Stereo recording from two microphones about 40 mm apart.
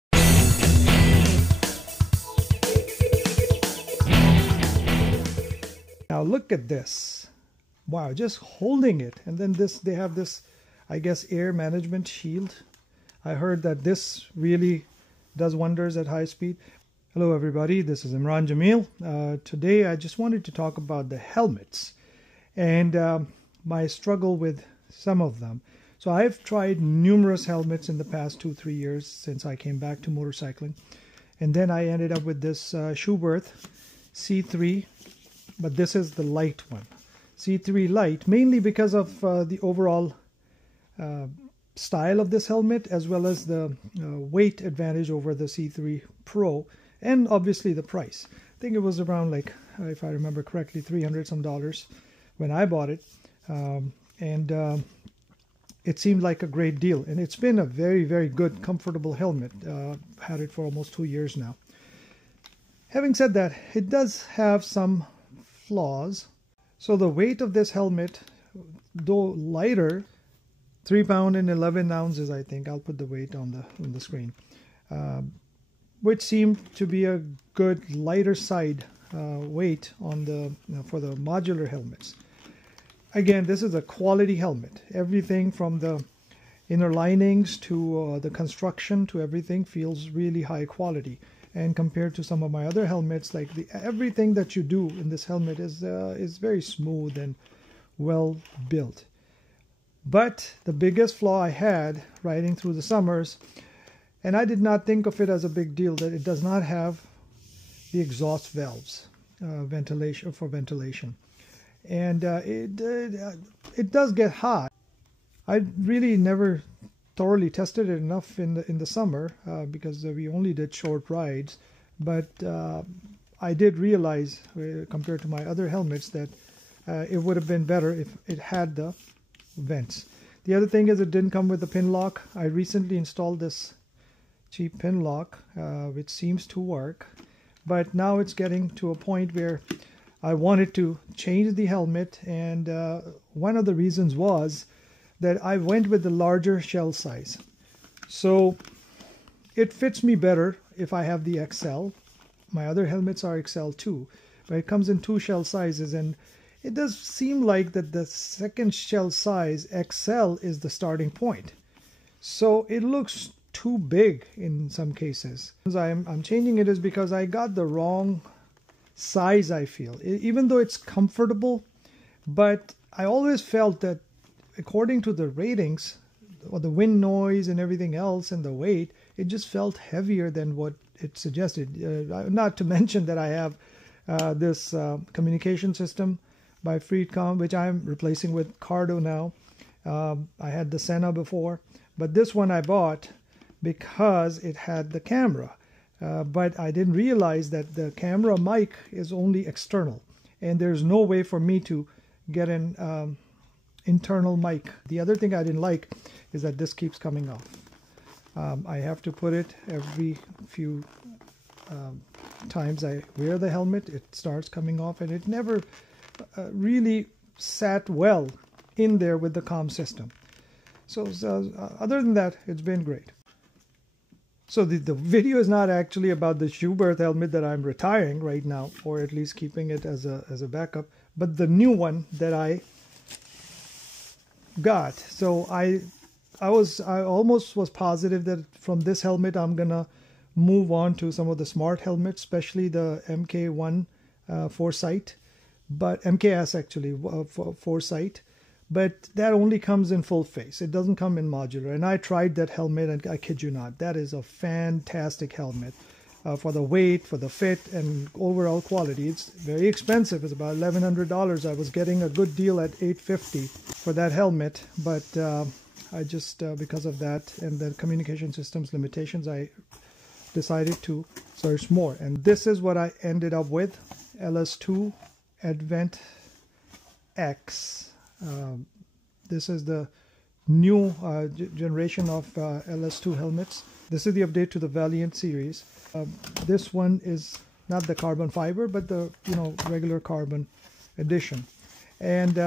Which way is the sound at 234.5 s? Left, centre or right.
Centre.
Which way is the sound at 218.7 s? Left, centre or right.
Centre.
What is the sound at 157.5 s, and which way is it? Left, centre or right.
Speech, centre.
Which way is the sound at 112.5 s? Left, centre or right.
Centre.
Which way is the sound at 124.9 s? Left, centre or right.
Right.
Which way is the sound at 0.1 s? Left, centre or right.
Centre.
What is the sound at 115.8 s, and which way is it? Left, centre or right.
Speech, centre.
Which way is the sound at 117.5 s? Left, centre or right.
Centre.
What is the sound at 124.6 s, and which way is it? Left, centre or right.
Speech, centre.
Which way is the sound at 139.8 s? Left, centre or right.
Centre.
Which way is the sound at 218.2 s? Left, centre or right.
Centre.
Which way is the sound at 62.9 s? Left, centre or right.
Centre.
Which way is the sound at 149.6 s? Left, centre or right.
Centre.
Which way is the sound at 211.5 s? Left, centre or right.
Centre.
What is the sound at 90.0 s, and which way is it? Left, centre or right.
Speech, centre.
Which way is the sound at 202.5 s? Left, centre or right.
Centre.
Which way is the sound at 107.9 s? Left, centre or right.
Centre.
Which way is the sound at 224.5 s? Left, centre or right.
Centre.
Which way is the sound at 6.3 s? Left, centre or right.
Centre.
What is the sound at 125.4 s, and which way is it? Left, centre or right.
Speech, centre.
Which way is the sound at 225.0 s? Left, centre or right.
Centre.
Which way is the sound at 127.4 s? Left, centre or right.
Centre.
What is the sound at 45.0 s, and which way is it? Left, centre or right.
Speech, centre.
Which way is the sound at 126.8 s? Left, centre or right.
Centre.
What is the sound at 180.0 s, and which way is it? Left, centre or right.
Speech, centre.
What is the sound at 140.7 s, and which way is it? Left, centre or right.
Speech, centre.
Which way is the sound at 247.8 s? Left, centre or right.
Centre.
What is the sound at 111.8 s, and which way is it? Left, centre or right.
Speech, centre.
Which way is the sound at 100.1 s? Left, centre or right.
Centre.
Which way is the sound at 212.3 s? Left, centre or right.
Centre.